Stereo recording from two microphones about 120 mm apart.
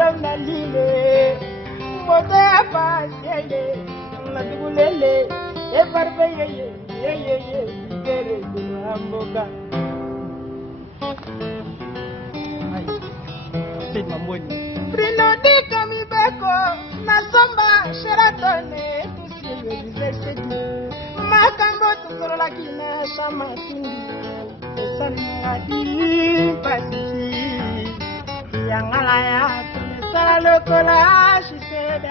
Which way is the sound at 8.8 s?
25° right (ahead or behind).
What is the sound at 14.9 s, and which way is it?
Music, 30° left (ahead or behind).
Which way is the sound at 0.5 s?
25° left (ahead or behind).